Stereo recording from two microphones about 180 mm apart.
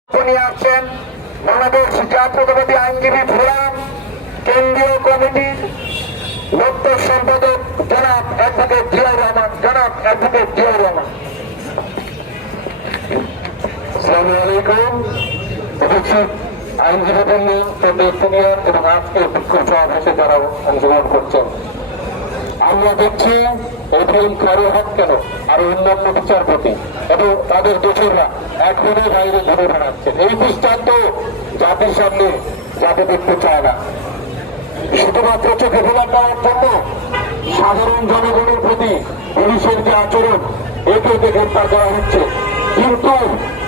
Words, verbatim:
নিয়ে আসছেন বাংলাদেশ জাতীয়তাবাদী আইনজীবী ফোরাম কেন্দ্রীয় কমিটির দপ্তর সম্পাদক জনাব অ্যাডভোকেট জিয়াউর রহমান জনাব অ্যাডভোকেট জিয়াউর রহমান। আসসালামু আলাইকুম। উপস্থিত আইনজীবীবৃন্দ, সিনিয়র এবং আজকে বিক্ষোভ সমাবেশে যারা অংশগ্রহণ করছেন, আমরা দেখছি এটিএম খায়রুল হক কেন আরো অন্যান্য বিচারপতি এবং তাদের দোষরা এখনো বাইরে ঘুরে বেড়াচ্ছেন। এই দৃষ্টান্ত জাতির সামনে যাতে দেখতে চায় না। শুধুমাত্র চোখে ধোলা পাওয়ার জন্য সাধারণ জনগণের প্রতি পুলিশের যে আচরণ একে দেখে তা করা হচ্ছে, কিন্তু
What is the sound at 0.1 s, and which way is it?
Speech, 60° left (ahead or behind).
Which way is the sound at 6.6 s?
60° left (ahead or behind).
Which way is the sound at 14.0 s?
65° left (ahead or behind).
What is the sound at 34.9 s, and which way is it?
Speech, 65° left (ahead or behind).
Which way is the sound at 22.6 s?
75° left (ahead or behind).